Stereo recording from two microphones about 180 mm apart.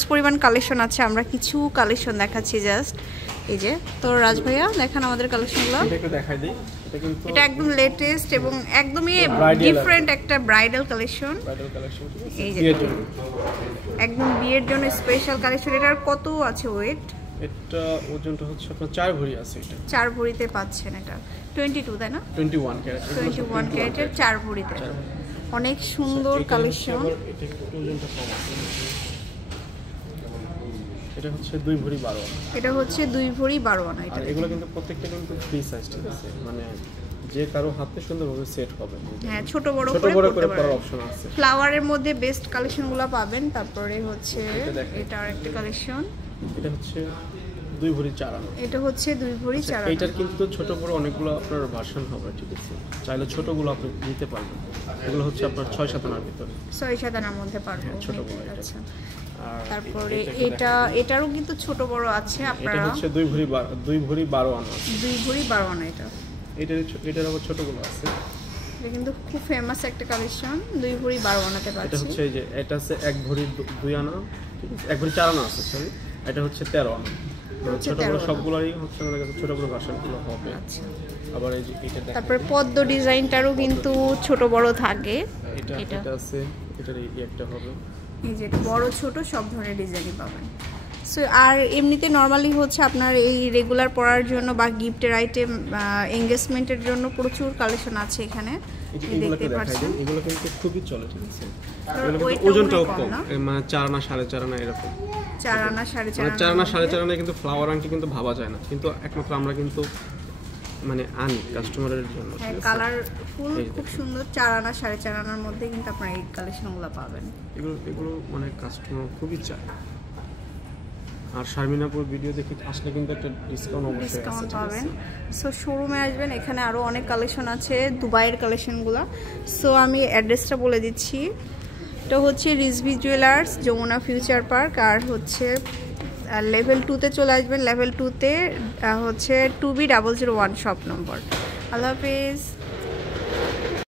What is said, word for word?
পরিমাণ কালেকশন আছে, আমরা কিছু কালেকশন দেখাচ্ছি জাস্ট। এই যে তো রাজ ভাইয়া দেখান আমাদের কালেকশনগুলো। এটা দেখাই দিই, এটা কিন্তু এটা একদম লেটেস্ট এবং একদমই ডিফারেন্ট একটা ব্রাইডাল কালেকশন। ব্রাইডাল কালেকশন এই যে একদম বিয়ের জন্য স্পেশাল কালেকশন। এটার কত আছে ওয়েট? এটা ওজনটা হচ্ছে আপনার চার ভরি আছে। এটা চার ভরিতে পাচ্ছেন। এটা বাহাত্তর তাই না? একুশ ক্যারেট, একুশ ক্যারেটের চার ভরিতে। অনেক সুন্দর কালেকশন। এটা ওজনটা কম আছে। এটা হচ্ছে দুই ভরি বারো আনা। এটা হচ্ছে দুই ভরি বারো আনা। এটা এগুলো কিন্তু প্রত্যেকটা কিন্তু ফ্রি সাইজ, ঠিক আছে? মানে যে কারো হাতে সুন্দরভাবে সেট হবে। হ্যাঁ, ছোট বড় করে করতে পারার অপশন আছে। ফ্লাওয়ারের মধ্যে বেস্ট কালেকশনগুলো পাবেন। তারপরে হচ্ছে এটা আরেকটা কালেকশন। এটা হচ্ছে দুই ভরি চার আনা। এটা হচ্ছে দুই ভরি চার আনা। এটার কিন্তু ছোট বড় অনেকগুলো আপনার ভার্সন হবে, ঠিক আছে? চাইলে ছোটগুলো আপনি নিতে পারবেন। এগুলো হচ্ছে আপনার ছয় সাত আনার ভিতরে, ছয় সাত আনার মধ্যে পারবেন ছোট বড়। আচ্ছা, তারপরে এটা এটারও কিন্তু ছোট বড় আছে। আপনারা এটা হচ্ছে দুই ভরি দুই ভরি বারো আনা। দুই ভরি বারো আনা। এটা এটা এটার আবার ছোটগুলো আছে। এটা কিন্তু খুব ফেমাস একটা কালেকশন। দুই ভরি বারো আনাতে পাচ্ছেন। এটা হচ্ছে এই যে এটা আছে এক ভরি দুই আনা, ঠিক আছে? এক ভরি চার আনা আছে, সরি। এটা হচ্ছে তেরো আনা। ছোট বড় সবগুলোরই হচ্ছে আমাদের কাছে ছোট বড় ভার্সনগুলো হবে। আচ্ছা, আবার এই যে এটা দেখেন। তারপরে পদ্ম ডিজাইনটারও কিন্তু ছোট বড় থাকে। এটা এটা আছে, এটার এই একটা হবে। এই যে বড় ছোট সব ধরনের ডিজাইনই পাবেন। সো আর এমনিতে নরমালি হচ্ছে আপনার এই রেগুলার পরার জন্য বা গিফটের আইটেম, এনগেজমেন্টের জন্য প্রচুর কালেকশন আছে এখানে। দেখতে পাচ্ছেন এগুলো কিন্তু খুবই চলে, ঠিক আছে? ওজনটাও কম, মানে চার আনা সাড়ে চার আনা এরকম। চার আনা সাড়ে চার আনা চার আনা সাড়ে চার আনা কিন্তু ফ্লাওয়ার আংটি কিন্তু ভাবা যায় না, কিন্তু একমাত্র আমরা কিন্তু মানে আনি কাস্টমারের জন্য। হ্যাঁ, কালারফুল খুব সুন্দর। চার আনা সাড়ে চার আনার মধ্যে কিন্তু আপনারা এই কালেকশনগুলো পাবেন। এগুলো এগুলো মানে কাস্টমার খুবই চায়। আর শারমিনাপুর ভিডিও দেখে আসলে কিন্তু একটা ডিসকাউন্ট অবশ্যই আছে, ডিসকাউন্ট পাবেন। সো শোরুমে আসবেন, এখানে আরো অনেক কালেকশন আছে দুবাইয়ের কালেকশনগুলো। সো আমি অ্যাড্রেসটা বলে দিচ্ছি। এটা হচ্ছে Rizvi jewellers, Jamuna future park. আর হচ্ছে লেভেল টুতে চলে আসবেন। লেভেল টুতে হচ্ছে two B double zero one shop number. আল্লাহ হাফেজ।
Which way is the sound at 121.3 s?
10° left (ahead or behind).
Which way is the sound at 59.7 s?
25° left (ahead or behind).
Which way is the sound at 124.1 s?
20° left (ahead or behind).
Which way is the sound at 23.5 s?
10° left (ahead or behind).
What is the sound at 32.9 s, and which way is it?
A woman's voice, 25° left (ahead or behind).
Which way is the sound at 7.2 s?
10° left (ahead or behind).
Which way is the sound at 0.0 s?
10° left (ahead or behind).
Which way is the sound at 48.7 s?
20° left (ahead or behind).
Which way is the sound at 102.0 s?
10° left (ahead or behind).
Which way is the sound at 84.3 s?
Centre (ahead or behind).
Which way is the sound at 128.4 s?
40° left (ahead or behind).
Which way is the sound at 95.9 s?
Centre (ahead or behind).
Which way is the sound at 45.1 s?
10° left (ahead or behind).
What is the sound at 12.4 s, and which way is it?
Speech, 5° left (ahead or behind).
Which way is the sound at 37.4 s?
10° left (ahead or behind).